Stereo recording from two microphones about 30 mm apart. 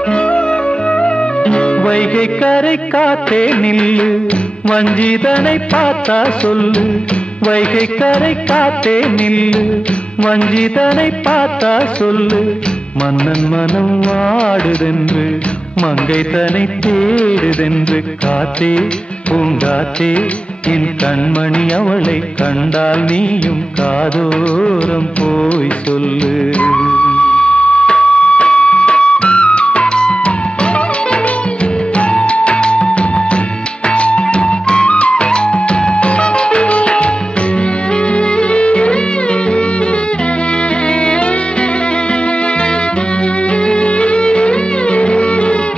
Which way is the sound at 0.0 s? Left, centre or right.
Left.